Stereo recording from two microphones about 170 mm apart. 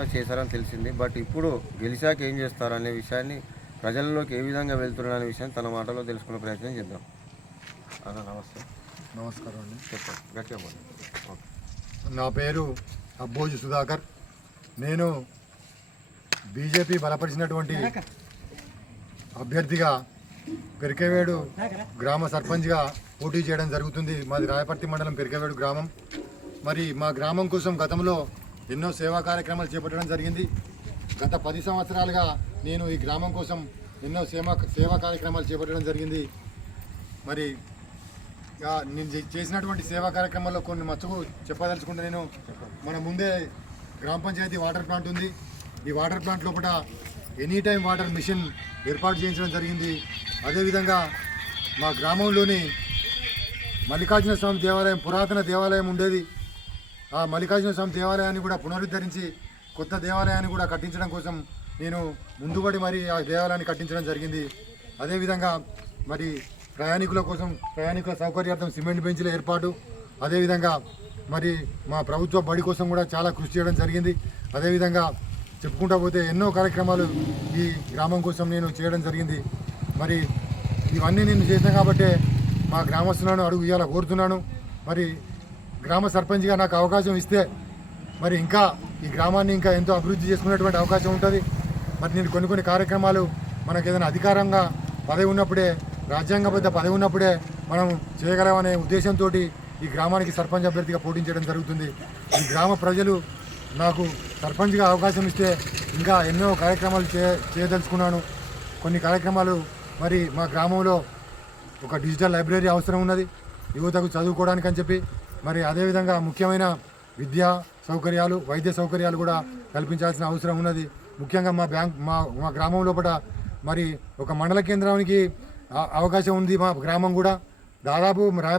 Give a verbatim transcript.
చేశారని తెలిసింది. బట్ ఇప్పుడు గెలిచాక ఏం చేస్తారు అనే విషయాన్ని, ప్రజల్లోకి ఏ విధంగా వెళ్తున్నారనే విషయాన్ని తన మాటలో తెలుసుకునే ప్రయత్నం చేద్దాం. అన్న నమస్తే. నమస్కారం అండి. చెప్పండి గట్టిగా. నా పేరు అబ్బోజు సుధాకర్. నేను బీజేపీ బలపరిచినటువంటి అభ్యర్థిగా పెరికేవేడు గ్రామ సర్పంచ్గా పోటీ చేయడం జరుగుతుంది. మాది రాయపర్తి మండలం పెరికేవేడు గ్రామం. మరి మా గ్రామం కోసం గతంలో ఎన్నో సేవా కార్యక్రమాలు చేపట్టడం జరిగింది. గత పది సంవత్సరాలుగా నేను ఈ గ్రామం కోసం ఎన్నో సేవా సేవా కార్యక్రమాలు చేపట్టడం జరిగింది. మరి నేను చేసినటువంటి సేవా కార్యక్రమాల్లో కొన్ని మచ్చుకు చెప్పదలుచుకుంటే, నేను మన ముందే గ్రామ పంచాయతీ వాటర్ ప్లాంట్ ఉంది. ఈ వాటర్ ప్లాంట్ లోపల ఎనీ టైం వాటర్ మిషన్ ఏర్పాటు చేయించడం జరిగింది. అదేవిధంగా మా గ్రామంలోని మల్లికార్జున స్వామి దేవాలయం, పురాతన దేవాలయం ఉండేది. ఆ మల్లికార్జున స్వామి దేవాలయాన్ని కూడా పునరుద్ధరించి కొత్త దేవాలయాన్ని కూడా కట్టించడం కోసం నేను ముందుబడి మరి ఆ దేవాలయాన్ని కట్టించడం జరిగింది. అదేవిధంగా మరి ప్రయాణికుల కోసం ప్రయాణికుల సౌకర్యార్థం సిమెంట్ బెంచ్ల ఏర్పాటు, అదేవిధంగా మరి మా ప్రభుత్వ బడి కోసం కూడా చాలా కృషి చేయడం జరిగింది. అదేవిధంగా చెప్పుకుంటా పోతే ఎన్నో కార్యక్రమాలు ఈ గ్రామం కోసం నేను చేయడం జరిగింది. మరి ఇవన్నీ నేను చేశాను కాబట్టి మా గ్రామస్తులను అడుగు ఇవ్వాలని కోరుతున్నాను. మరి గ్రామ సర్పంచ్గా నాకు అవకాశం ఇస్తే మరి ఇంకా ఈ గ్రామాన్ని ఇంకా ఎంతో అభివృద్ధి చేసుకునేటువంటి అవకాశం ఉంటుంది. మరి నేను కొన్ని కొన్ని కార్యక్రమాలు మనకు ఏదైనా అధికారంగా పదవి ఉన్నప్పుడే, రాజ్యాంగబద్ధ పదవి ఉన్నప్పుడే మనం చేయగలమనే ఉద్దేశంతో ఈ గ్రామానికి సర్పంచ్ అభ్యర్థిగా పోటీంచడం జరుగుతుంది. ఈ గ్రామ ప్రజలు నాకు సర్పంచ్గా అవకాశం ఇస్తే ఇంకా ఎన్నో కార్యక్రమాలు చే చేయదలుచుకున్నాను. కొన్ని కార్యక్రమాలు మరి మా గ్రామంలో ఒక డిజిటల్ లైబ్రరీ అవసరం ఉన్నది యువతకు చదువుకోవడానికి అని చెప్పి. మరి అదేవిధంగా ముఖ్యమైన విద్యా సౌకర్యాలు, వైద్య సౌకర్యాలు కూడా కల్పించాల్సిన అవసరం ఉన్నది. ముఖ్యంగా మా బ్యాంక్ మా మా గ్రామం లోపల మరి ఒక మండల కేంద్రానికి అవకాశం ఉంది. మా గ్రామం కూడా దాదాపు రాయ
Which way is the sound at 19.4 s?
5° left (ahead or behind).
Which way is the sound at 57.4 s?
15° left (ahead or behind).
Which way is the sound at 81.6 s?
10° left (ahead or behind).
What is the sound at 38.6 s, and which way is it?
Speech, 20° left (ahead or behind).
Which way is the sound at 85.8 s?
10° left (ahead or behind).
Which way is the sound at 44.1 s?
55° left (ahead or behind).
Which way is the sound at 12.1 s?
5° left (ahead or behind).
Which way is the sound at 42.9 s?
50° left (ahead or behind).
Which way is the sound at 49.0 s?
25° left (ahead or behind).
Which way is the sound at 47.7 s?
40° left (ahead or behind).